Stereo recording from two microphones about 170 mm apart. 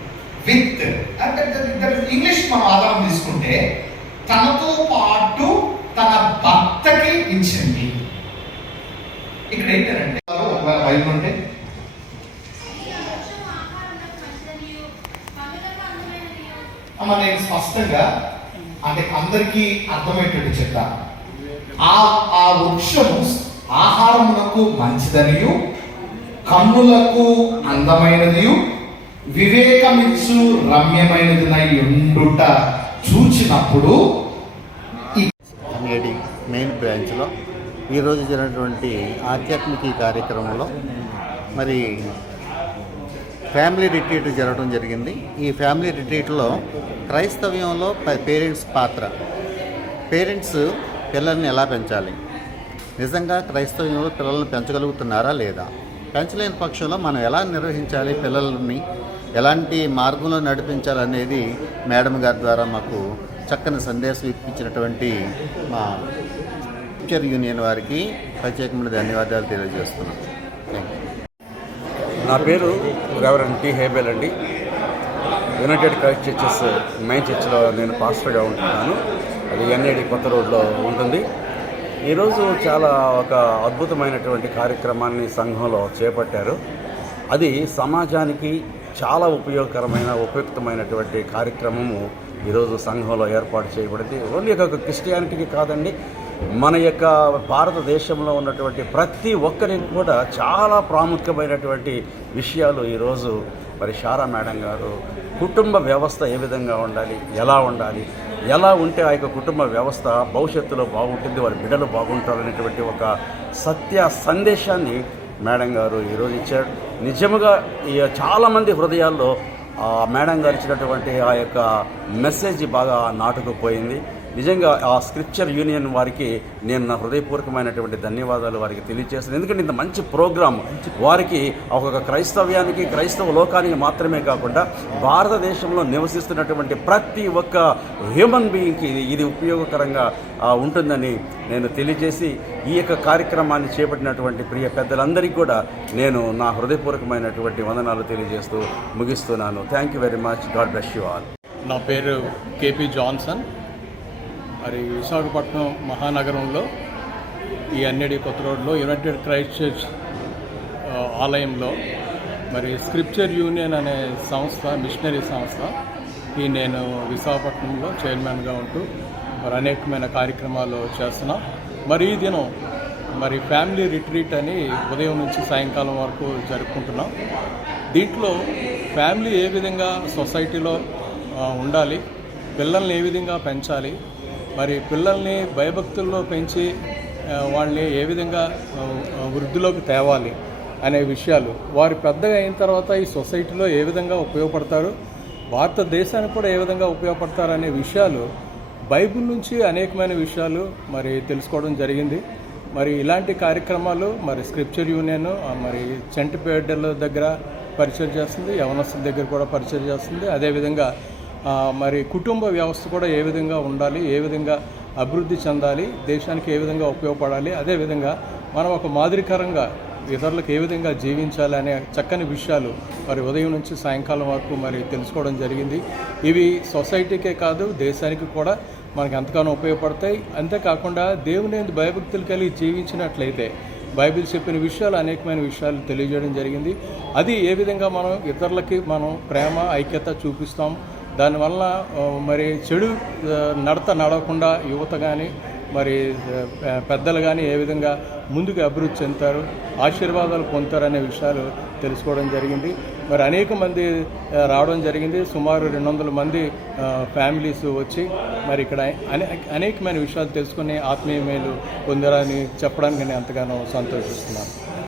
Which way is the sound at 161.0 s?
10° left (ahead or behind).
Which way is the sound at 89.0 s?
10° left (ahead or behind).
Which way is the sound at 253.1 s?
5° left (ahead or behind).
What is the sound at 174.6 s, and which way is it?
Speech, 10° left (ahead or behind).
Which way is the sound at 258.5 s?
5° left (ahead or behind).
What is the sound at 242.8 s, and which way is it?
A man's voice, 5° left (ahead or behind).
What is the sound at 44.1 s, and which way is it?
A man's voice, 5° left (ahead or behind).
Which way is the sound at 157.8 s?
5° left (ahead or behind).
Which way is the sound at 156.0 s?
Centre (ahead or behind).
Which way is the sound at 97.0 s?
10° left (ahead or behind).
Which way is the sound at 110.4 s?
5° left (ahead or behind).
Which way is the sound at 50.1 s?
5° left (ahead or behind).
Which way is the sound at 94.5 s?
10° left (ahead or behind).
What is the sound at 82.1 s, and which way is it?
A man's voice, 10° left (ahead or behind).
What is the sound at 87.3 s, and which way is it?
A man's voice, 10° left (ahead or behind).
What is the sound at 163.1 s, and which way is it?
A man's voice, 5° left (ahead or behind).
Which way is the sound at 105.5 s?
10° left (ahead or behind).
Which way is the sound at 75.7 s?
10° left (ahead or behind).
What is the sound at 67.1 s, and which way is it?
A man's voice, 10° left (ahead or behind).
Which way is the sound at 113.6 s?
10° left (ahead or behind).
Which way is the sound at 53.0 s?
10° left (ahead or behind).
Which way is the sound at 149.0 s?
10° left (ahead or behind).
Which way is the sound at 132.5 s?
10° left (ahead or behind).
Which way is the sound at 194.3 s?
25° left (ahead or behind).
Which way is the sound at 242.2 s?
5° left (ahead or behind).